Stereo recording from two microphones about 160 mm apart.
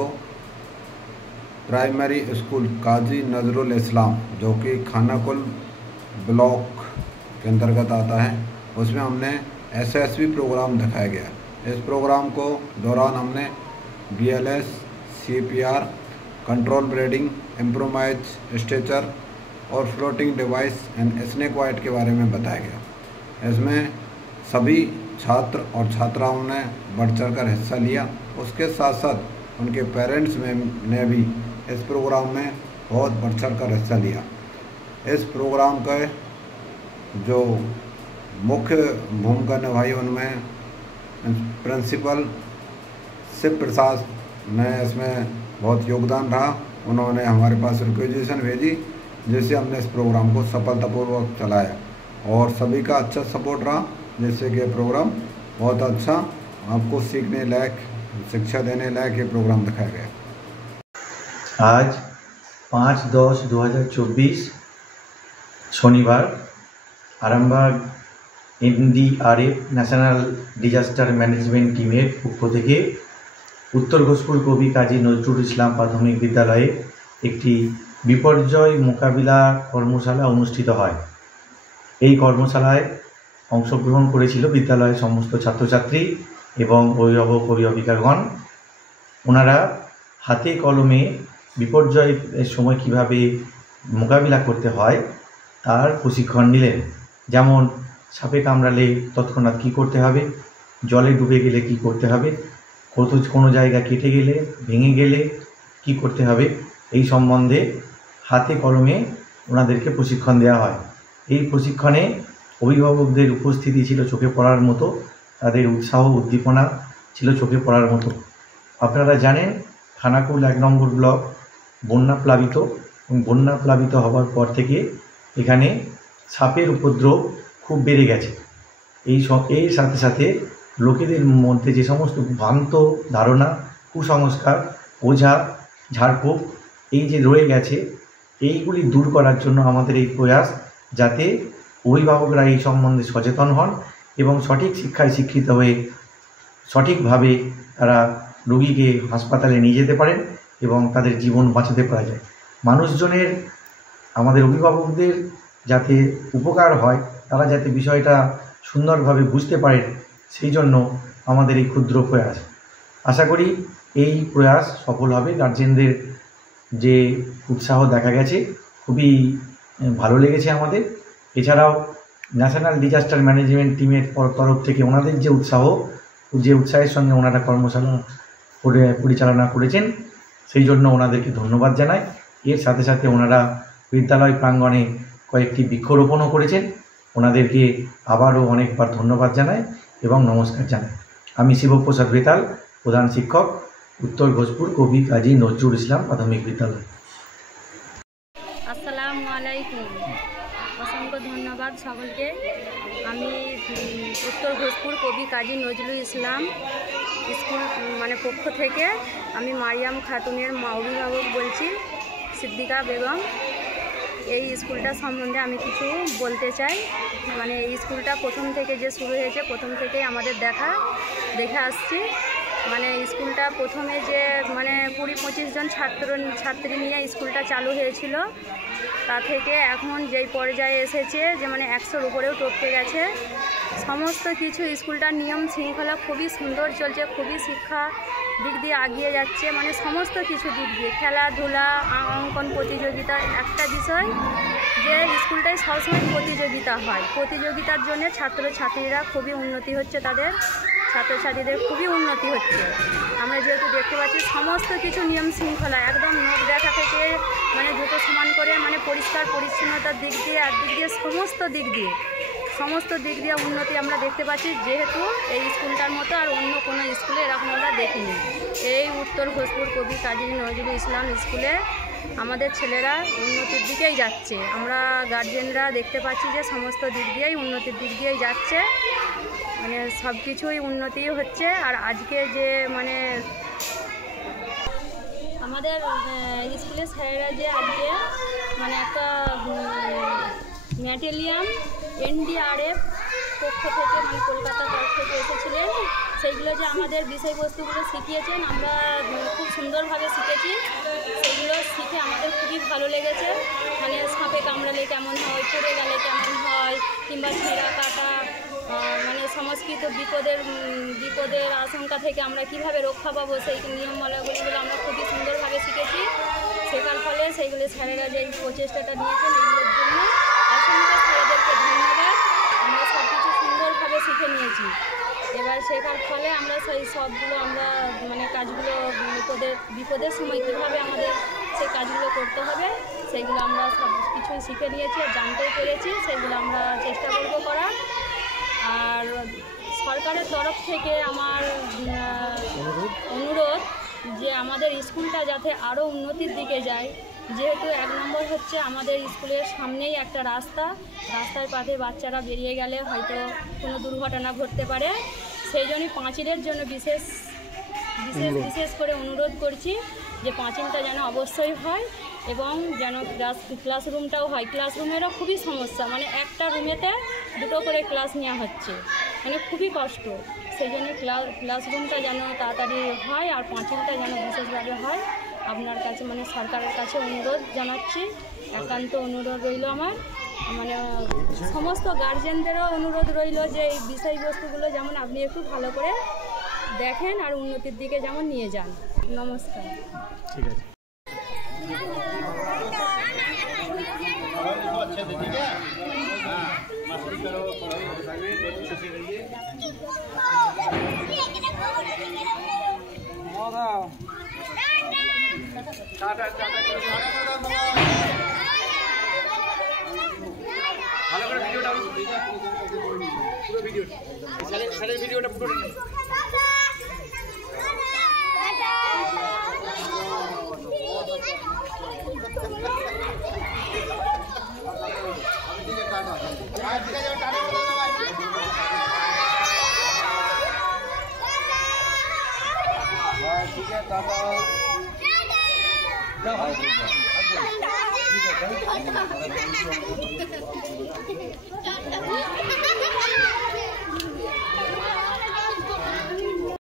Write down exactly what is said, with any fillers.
Primary school काजी नजरुल इस्लाम जो कि Khanakul block के अंतर्गत आता है, उसमें हमने एसएसबी प्रोग्राम दिखाया गया। इस प्रोग्राम को दौरान हमने BLS, CPR, control breeding, improvise stretcher और floating device and snake bite के बारे में बताया गया। इसमें सभी छात्र और छात्राओं ने बढ़ चढ़ कर हिस्सा लिया। उसके साथ साथ उनके पेरेंट्स में ने भी इस प्रोग्राम में बहुत बढ़ चढ़ कर हिस्सा लिया। इस प्रोग्राम का जो मुख्य भूमिका निभाई उनमें प्रिंसिपल शिव प्रसाद ने इसमें बहुत योगदान रहा। उन्होंने हमारे पास रिक्वेजिशन भेजी जिससे हमने इस प्रोग्राम को सफलतापूर्वक चलाया और सभी का अच्छा सपोर्ट रहा, जिससे कि प्रोग्राम बहुत अच्छा आपको सीखने लायक, शिक्षा देने लायक ये प्रोग्राम दिखाया गया। आज पाँच दस दो हज़ार चौबीस शनिवार Arambagh NDRF national disaster management টিমের পক্ষ থেকে উত্তর ঘোষপুর কবি কাজী নজরুল ইসলাম প্রাথমিক বিদ্যালয়ে একটি বিপর্যয় মোকাবিলা কর্মশালা অনুষ্ঠিত হয়। এই কর্মশালায় অংশগ্রহণ করেছিল বিদ্যালয়ের সমস্ত ছাত্রছাত্রী এবং অভিভাবক অভিভাবিকাগণ। ওনারা হাতে কলমে বিপর্যয়ের সময় কিভাবে মোকাবিলা করতে হয় তার প্রশিক্ষণ নিলেন। যেমন সাপে কামড়ালে তৎক্ষণাৎ কী করতে হবে, জলে ডুবে গেলে কি করতে হবে, কত কোনো জায়গা কেটে গেলে ভেঙে গেলে কি করতে হবে, এই সম্বন্ধে হাতে কলমে ওনাদেরকে প্রশিক্ষণ দেওয়া হয়। এই প্রশিক্ষণে অভিভাবকদের উপস্থিতি ছিল চোখে পড়ার মতো, তাদের উৎসাহ উদ্দীপনা ছিল চোখে পড়ার মতো। আপনারা জানেন খানাকুল এক নম্বর ব্লক বন্যা প্লাবিত এবং বন্যা প্লাবিত হওয়ার পর থেকে এখানে সাপের উপদ্রব খুব বেড়ে গেছে। এই এর সাথে সাথে লোকেদের মধ্যে যে সমস্ত ভ্রান্ত ধারণা, কুসংস্কার, ওঝা, ঝাড়ফুঁক এই যে রয়ে গেছে, এইগুলি দূর করার জন্য আমাদের এই প্রয়াস, যাতে অভিভাবকরা এই সম্বন্ধে সচেতন হন এবং সঠিক শিক্ষায় শিক্ষিত হয়ে সঠিকভাবে তারা রোগীকে হাসপাতালে নিয়ে যেতে পারেন এবং তাদের জীবন বাঁচাতে পারা যায়। মানুষজনের, আমাদের অভিভাবকদের যাতে উপকার হয়, তারা যাতে বিষয়টা সুন্দরভাবে বুঝতে পারেন, সেই জন্য আমাদের এই ক্ষুদ্র প্রয়াস। আশা করি এই প্রয়াস সফল হবে। গার্জেনদের যে উৎসাহ দেখা গেছে খুবই ভালো লেগেছে আমাদের। এছাড়াও ন্যাশনাল ডিজাস্টার ম্যানেজমেন্ট টিমের তরফ থেকে ওনাদের যে উৎসাহ, যে উৎসাহের সঙ্গে ওনারা কর্মশালা পরিচালনা করেছেন, সেই জন্য ওনাদেরকে ধন্যবাদ জানাই। এর সাথে সাথে ওনারা বিদ্যালয় প্রাঙ্গণে কয়েকটি বৃক্ষরোপণও করেছেন। ওনাদেরকে আবারও অনেকবার ধন্যবাদ জানাই এবং নমস্কার জানাই। আমি শিবপ্রসাদ বেতাল, প্রধান শিক্ষক, উত্তর ঘোষপুর কবি কাজী নজরুল ইসলাম প্রাথমিক বিদ্যালয়। আসসালামু আলাইকুম, অসংখ্য ধন্যবাদ সকলকে। আমি উত্তর ঘোষপুর কবি কাজী নজরুল ইসলাম স্কুল মানে পক্ষ থেকে আমি মারিয়াম খাতুনের মা অভিভাবক বলছি, সিদ্দিকা বেগম। এই স্কুলটা সম্বন্ধে আমি কিছু বলতে চাই। মানে এই স্কুলটা প্রথম থেকে যে শুরু হয়েছে, প্রথম থেকেই আমাদের দেখা দেখে আসছি। মানে স্কুলটা প্রথমে যে মানে কুড়ি পঁচিশ জন ছাত্র ছাত্রী নিয়ে স্কুলটা চালু হয়েছিল। তা থেকে এখন যেই পর্যায়ে এসেছে যে মানে একশোর উপরেও টপকে গেছে। সমস্ত কিছু স্কুলটার নিয়ম শৃঙ্খলা খুবই সুন্দর চলছে, খুবই শিক্ষা দিক দিয়ে এগিয়ে যাচ্ছে, মানে সমস্ত কিছু দিক দিয়ে খেলাধুলা, অঙ্কন প্রতিযোগিতা। একটা বিষয় যে স্কুলটায় সবসময় প্রতিযোগিতা হয়, প্রতিযোগিতার জন্য ছাত্রছাত্রীরা খুবই উন্নতি হচ্ছে, তাদের ছাত্রছাত্রীদের খুবই উন্নতি হচ্ছে। আমরা যেহেতু দেখতে পাচ্ছি সমস্ত কিছু নিয়ম শৃঙ্খলা একদম নখ দেখা থেকে মানে জুতো সমান করে মানে পরিষ্কার পরিচ্ছন্নতার দিক দিয়ে আর দিক দিয়ে সমস্ত দিক দিয়ে সমস্ত দিক দিয়ে উন্নতি আমরা দেখতে পাচ্ছি, যেহেতু এই স্কুলটার মতো আর অন্য কোনো স্কুলে এরকম আমরা দেখিনি। এই উত্তর ঘোষপুর কবি কাজী নজরুল ইসলাম স্কুলে আমাদের ছেলেরা উন্নতির দিকেই যাচ্ছে। আমরা গার্জেনরা দেখতে পাচ্ছি যে সমস্ত দিক দিয়েই উন্নতির দিক দিয়েই যাচ্ছে, মানে সব কিছুই উন্নতি হচ্ছে। আর আজকে যে মানে আমাদের স্কুলের স্যারেরা যে আজকে মানে একটা ম্যাটেলিয়াম এনডিআরএফ পক্ষ থেকে মানে কলকাতা তরফ থেকে এসেছিলেন, সেইগুলো যে আমাদের বিষয়বস্তুগুলো শিখিয়েছেন আমরা খুব সুন্দরভাবে শিখেছি। সেগুলো শিখে আমাদের খুবই ভালো লেগেছে, মানে সাপে কামড়ালে কেমন হয়, পড়ে গেলে কেমন হয়, কিংবা ছেঁড়া কাটা, মানে সংস্কৃত বিপদের বিপদের আশঙ্কা থেকে আমরা কিভাবে রক্ষা পাবো সেই নিয়মমালাগুলিগুলো আমরা খুবই সুন্দরভাবে শিখেছি। শেখার ফলে সেইগুলো স্যারেরা যে প্রচেষ্টাটা নিয়েছেন এগুলোর জন্য অসংখ্য স্যারেদেরকে ধন্যবাদ। আমরা সব কিছু সুন্দরভাবে শিখে নিয়েছি। এবার শেখার ফলে আমরা সেই সবগুলো আমরা মানে কাজগুলো বিপদের বিপদের সময় কীভাবে আমাদের সেই কাজগুলো করতে হবে সেইগুলো আমরা সব কিছুই শিখে নিয়েছি আর জানতেও পেরেছি। সেগুলো আমরা চেষ্টা করব করার। আর সরকারের তরফ থেকে আমার অনুরোধ যে আমাদের স্কুলটা যাতে আরও উন্নতির দিকে যায়, যেহেতু এক নম্বর হচ্ছে আমাদের স্কুলের সামনেই একটা রাস্তা, রাস্তার পাশে বাচ্চারা বেরিয়ে গেলে হয়তো কোনো দুর্ঘটনা ঘটতে পারে, সেই জন্যই পাঁচিলের জন্য বিশেষ বিশেষ বিশেষ করে অনুরোধ করছি যে পাঁচিলটা যেন অবশ্যই হয় এবং যেন ক্লাস ক্লাসরুমটাও হয়। ক্লাসরুমেরও খুবই সমস্যা, মানে একটা রুমেতে দুটো করে ক্লাস নেওয়া হচ্ছে, মানে খুবই কষ্ট। সেই জন্য ক্লাস ক্লাসরুমটা যেন তাড়াতাড়ি হয় আর পাঁচিলটা যেন বিশেষভাবে হয়। আপনার কাছে মানে সরকারের কাছে অনুরোধ জানাচ্ছি, একান্ত অনুরোধ রইল আমার, মানে সমস্ত গার্জেনদেরও অনুরোধ রইল যে এই বিষয়বস্তুগুলো যেমন আপনি একটু ভালো করে দেখেন আর উন্নতির দিকে যেমন নিয়ে যান। নমস্কার। ঠিক আছে। ভালো করে ভিডিওটা পুরো ভিডিও স্যারের ভিডিওটা পুরো ठीक है टाटा ठीक है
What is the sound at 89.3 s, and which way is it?
A man's voice, 15° left (ahead or behind).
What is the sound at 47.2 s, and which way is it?
A man's voice, 10° left (ahead or behind).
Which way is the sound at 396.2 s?
15° left (ahead or behind).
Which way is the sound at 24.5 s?
10° left (ahead or behind).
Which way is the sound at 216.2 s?
10° left (ahead or behind).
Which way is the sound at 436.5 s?
90° left.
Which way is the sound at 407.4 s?
55° left (ahead or behind).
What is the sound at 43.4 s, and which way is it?
A man's voice, 15° left (ahead or behind).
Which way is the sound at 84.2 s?
20° left (ahead or behind).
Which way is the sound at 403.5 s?
10° right (ahead or behind).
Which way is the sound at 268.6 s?
25° left (ahead or behind).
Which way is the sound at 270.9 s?
20° left (ahead or behind).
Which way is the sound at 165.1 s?
20° left (ahead or behind).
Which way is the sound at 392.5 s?
65° left (ahead or behind).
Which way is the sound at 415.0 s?
45° left (ahead or behind).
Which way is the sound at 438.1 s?
80° left.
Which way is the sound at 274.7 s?
15° left (ahead or behind).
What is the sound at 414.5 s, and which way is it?
Chatter, 40° left (ahead or behind).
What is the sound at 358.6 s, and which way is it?
Speech, 40° left (ahead or behind).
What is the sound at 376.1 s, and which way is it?
A woman's voice, 35° left (ahead or behind).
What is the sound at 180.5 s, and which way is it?
Speech, 20° left (ahead or behind).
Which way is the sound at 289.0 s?
30° left (ahead or behind).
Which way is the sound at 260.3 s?
15° left (ahead or behind).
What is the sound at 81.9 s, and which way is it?
Speech, 20° left (ahead or behind).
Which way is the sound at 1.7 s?
5° left (ahead or behind).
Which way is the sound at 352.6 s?
35° left (ahead or behind).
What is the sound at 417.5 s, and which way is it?
Children playing, 90° left.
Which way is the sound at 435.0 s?
90° left.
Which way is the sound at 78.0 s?
20° left (ahead or behind).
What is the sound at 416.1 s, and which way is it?
Children playing, 25° left (ahead or behind).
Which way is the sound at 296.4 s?
35° left (ahead or behind).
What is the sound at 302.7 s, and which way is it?
A child's voice, 40° left (ahead or behind).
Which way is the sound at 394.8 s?
5° left (ahead or behind).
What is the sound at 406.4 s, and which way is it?
Speech, 45° left (ahead or behind).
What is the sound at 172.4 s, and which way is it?
Speech, 20° left (ahead or behind).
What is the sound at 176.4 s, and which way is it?
Speech, 20° left (ahead or behind).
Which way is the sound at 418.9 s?
10° left (ahead or behind).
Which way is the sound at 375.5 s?
35° left (ahead or behind).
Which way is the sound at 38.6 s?
15° left (ahead or behind).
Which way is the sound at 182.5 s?
20° left (ahead or behind).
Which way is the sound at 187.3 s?
15° left (ahead or behind).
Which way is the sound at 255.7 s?
15° left (ahead or behind).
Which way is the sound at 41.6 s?
15° left (ahead or behind).